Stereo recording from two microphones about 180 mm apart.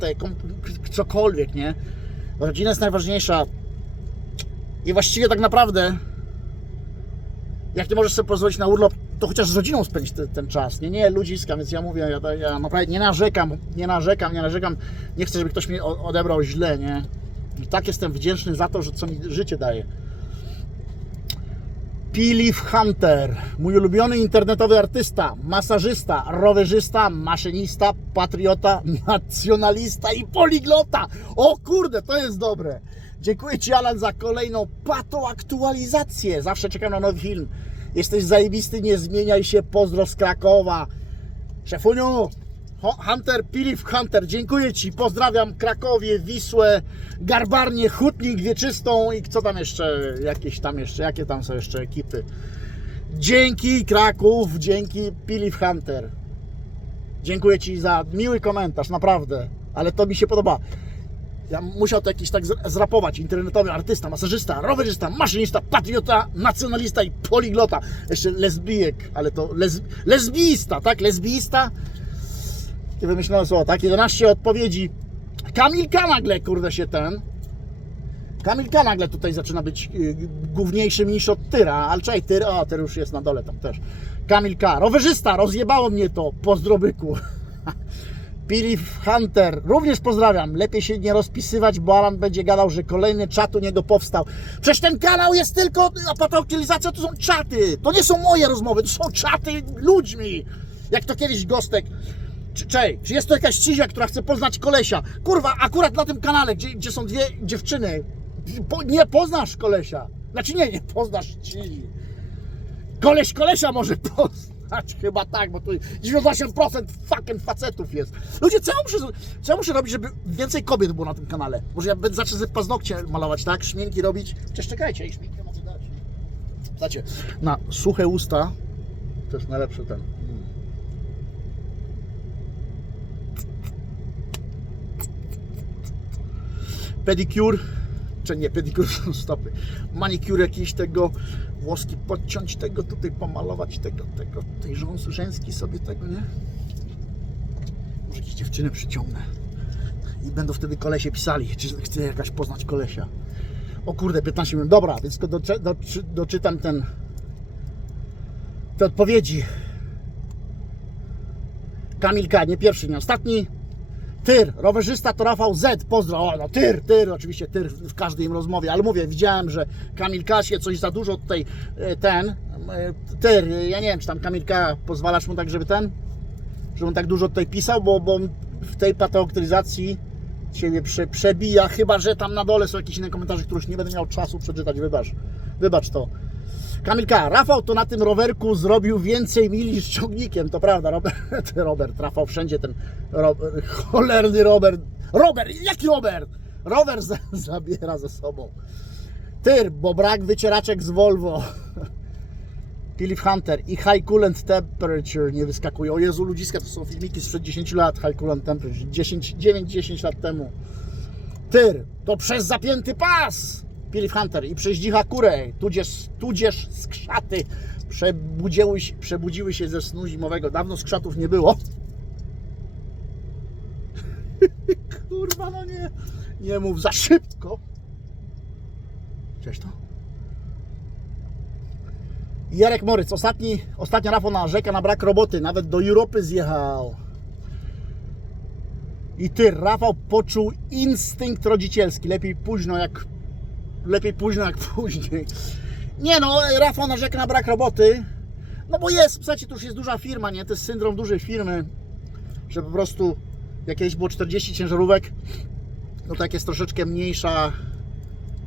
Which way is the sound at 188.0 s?
5° right (ahead or behind).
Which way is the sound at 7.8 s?
Centre (ahead or behind).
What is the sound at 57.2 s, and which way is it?
Speech, 5° right (ahead or behind).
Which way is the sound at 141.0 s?
10° right (ahead or behind).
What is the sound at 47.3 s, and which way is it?
Speech, 15° right (ahead or behind).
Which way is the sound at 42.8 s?
Centre (ahead or behind).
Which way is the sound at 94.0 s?
10° right (ahead or behind).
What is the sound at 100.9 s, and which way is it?
Speech, 20° right (ahead or behind).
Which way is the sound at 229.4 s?
Centre (ahead or behind).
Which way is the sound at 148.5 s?
5° right (ahead or behind).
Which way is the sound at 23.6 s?
10° right (ahead or behind).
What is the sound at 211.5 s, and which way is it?
Speech, 15° right (ahead or behind).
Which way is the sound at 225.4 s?
15° right (ahead or behind).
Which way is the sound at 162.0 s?
10° right (ahead or behind).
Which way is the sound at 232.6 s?
10° right (ahead or behind).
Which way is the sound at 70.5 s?
Centre (ahead or behind).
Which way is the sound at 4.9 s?
10° right (ahead or behind).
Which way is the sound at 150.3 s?
10° right (ahead or behind).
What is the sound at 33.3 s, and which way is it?
Speech, 15° left (ahead or behind).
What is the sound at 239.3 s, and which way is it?
Speech, 5° right (ahead or behind).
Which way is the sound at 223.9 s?
10° right (ahead or behind).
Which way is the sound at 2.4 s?
10° right (ahead or behind).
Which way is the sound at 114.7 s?
20° right (ahead or behind).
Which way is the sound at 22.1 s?
5° right (ahead or behind).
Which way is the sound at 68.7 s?
5° right (ahead or behind).